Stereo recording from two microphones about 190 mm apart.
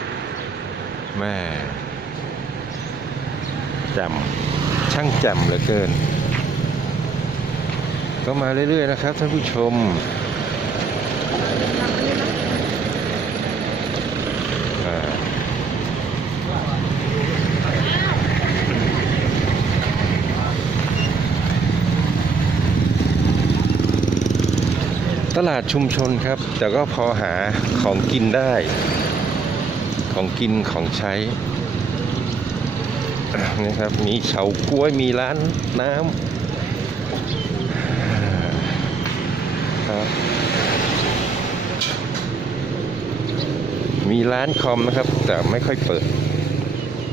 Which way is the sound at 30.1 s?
Centre (ahead or behind).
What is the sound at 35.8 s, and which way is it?
Speech, 25° right (ahead or behind).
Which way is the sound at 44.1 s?
Centre (ahead or behind).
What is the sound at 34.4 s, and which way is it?
Speech, 5° right (ahead or behind).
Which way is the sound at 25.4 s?
Centre (ahead or behind).